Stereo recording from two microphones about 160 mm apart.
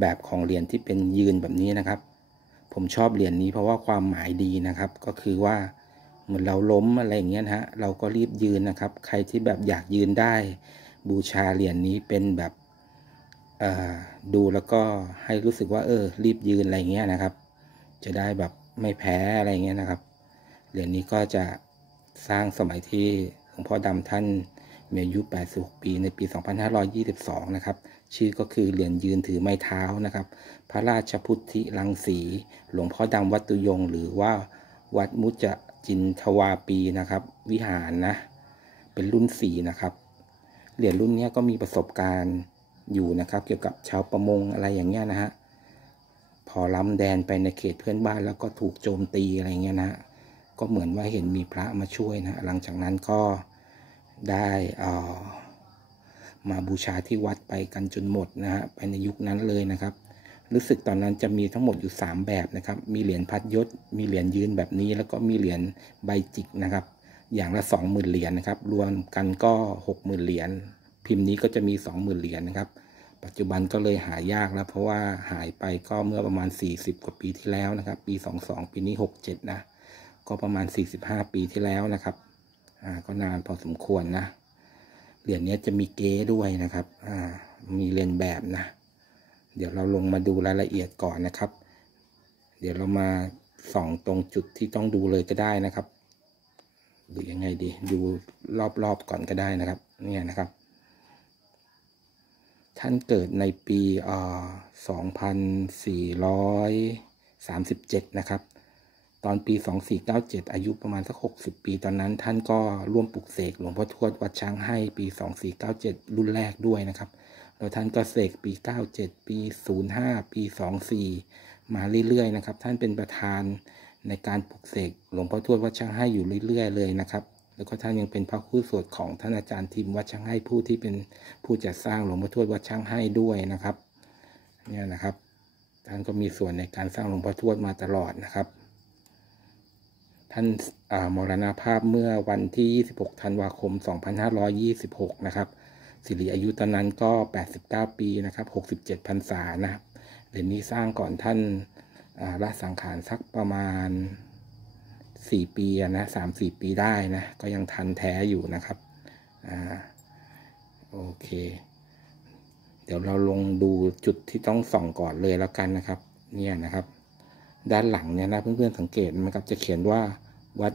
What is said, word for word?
แบบของเหรียญที่เป็นยืนแบบนี้นะครับผมชอบเหรียญนี้เพราะว่าความหมายดีนะครับก็คือว่าเหมือนเราล้มอะไรอย่างเงี้ยนะฮะเราก็รีบยืนนะครับใครที่แบบอยากยืนได้บูชาเหรียญนี้เป็นแบบดูแล้วก็ให้รู้สึกว่าเออรีบยืนอะไรเงี้ยนะครับจะได้แบบไม่แพ้อะไรเงี้ยนะครับเหรียญนี้ก็จะสร้างสมัยที่หลวงพ่อดำท่านมีอายุแปดสิบหกปีในปีสองพันห้าร้อยยี่สิบสองนะครับชื่อก็คือเหรียญยืนถือไม้เท้านะครับพระราชพุทธิรังสีหลวงพ่อดำวัดตุยงหรือว่าวัดมุจจินทวาปีนะครับวิหารนะเป็นรุ่นสี่นะครับเหรียญรุ่นนี้ก็มีประสบการณ์อยู่นะครับเกี่ยวกับชาวประมงอะไรอย่างเงี้ยนะฮะพอล้ำแดนไปในเขตเพื่อนบ้านแล้วก็ถูกโจมตีอะไรเงี้ยนะก็เหมือนว่าเห็นมีพระมาช่วยนะหลังจากนั้นก็ได้เอ่อมาบูชาที่วัดไปกันจนหมดนะฮะไปในยุคนั้นเลยนะครับรู้สึกตอนนั้นจะมีทั้งหมดอยู่สามแบบนะครับมีเหรียญพัดยศมีเหรียญยืนแบบนี้แล้วก็มีเหรียญใบจิกนะครับอย่างละสองหมื่นเหรียญนะครับรวมกันก็หกหมื่นเหรียญพิมพ์นี้ก็จะมีสองหมื่นเหรียญนะครับปัจจุบันก็เลยหายากแล้วเพราะว่าหายไปก็เมื่อประมาณสี่สิบกว่าปีที่แล้วนะครับปีสองสองปีนี้หกเจ็ดนะก็ประมาณสี่สิบห้าปีที่แล้วนะครับอ่าก็นานพอสมควรนะเหรียญนี้จะมีเก๊ด้วยนะครับอ่ามีเรียนแบบนะเดี๋ยวเราลงมาดูรายละเอียดก่อนนะครับเดี๋ยวเรามาส่องตรงจุดที่ต้องดูเลยก็ได้นะครับหรือยังไงดีดูรอบๆก่อนก็ได้นะครับเนี่ยนะครับท่านเกิดในปีอ่าสองพันสี่ร้อยสามสิบเจ็ดนะครับตอนปีสองสี่เก้าเจ็ดอายุประมาณสักหกสิบปีตอนนั้นท่านก็ร่วมปลุกเสกหลวงพ่อทวดวัดช้างให้ปีสองสี่เก้าเจ็ดรุ่นแรกด้วยนะครับแล้วท่านก็เสกปีเก้าเจ็ดปีศูนย์ห้าปีสองสี่มาเรื่อยๆนะครับท่านเป็นประธานในการปลุกเสกหลวงพ่อทวดวัดช้างให้อยู่เรื่อยๆเลยนะครับแล้วก็ท่านยังเป็นพระคู่สวดของท่านอาจารย์ทิมวัดช้างให้ผู้ที่เป็นผู้จัดสร้างหลวงพ่อทวดวัดช้างให้ด้วยนะครับเนี่ยนะครับท่านก็มีส่วนในการสร้างหลวงพ่อทวดมาตลอดนะครับท่านมรณภาพเมื่อวันที่ยี่สิบหกธันวาคมสองพันห้าร้อยยี่สิบหกนะครับสิริอายุตอนนั้นก็แปดสิบเก้าปีนะครับหกสิบเจ็ดพรรษานะครับเหรียญนี้สร้างก่อนท่านละสังขารสักประมาณสี่ปีนะสามสี่ปีได้นะก็ยังทันแท้อยู่นะครับอ่าโอเคเดี๋ยวเราลงดูจุดที่ต้องส่องก่อนเลยแล้วกันนะครับเนี่ยนะครับด้านหลังเนี่ยนะเพื่อนๆสังเกตมันครับจะเขียนว่าวัด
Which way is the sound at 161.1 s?
25° right (ahead or behind).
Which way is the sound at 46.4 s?
25° right (ahead or behind).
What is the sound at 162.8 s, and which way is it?
Speech, 25° right (ahead or behind).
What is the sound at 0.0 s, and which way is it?
Speech, 25° right (ahead or behind).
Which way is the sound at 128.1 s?
25° right (ahead or behind).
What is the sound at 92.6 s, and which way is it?
Speech, 25° right (ahead or behind).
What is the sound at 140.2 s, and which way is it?
Speech, 25° right (ahead or behind).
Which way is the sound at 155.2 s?
25° right (ahead or behind).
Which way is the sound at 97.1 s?
25° right (ahead or behind).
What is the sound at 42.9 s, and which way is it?
Speech, 25° right (ahead or behind).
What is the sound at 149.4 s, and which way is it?
Speech, 25° right (ahead or behind).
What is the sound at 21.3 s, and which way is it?
Speech, 25° right (ahead or behind).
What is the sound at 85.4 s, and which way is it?
Speech, 25° right (ahead or behind).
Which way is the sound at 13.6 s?
25° right (ahead or behind).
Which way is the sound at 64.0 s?
25° right (ahead or behind).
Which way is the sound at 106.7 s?
25° right (ahead or behind).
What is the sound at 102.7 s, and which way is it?
Speech, 25° right (ahead or behind).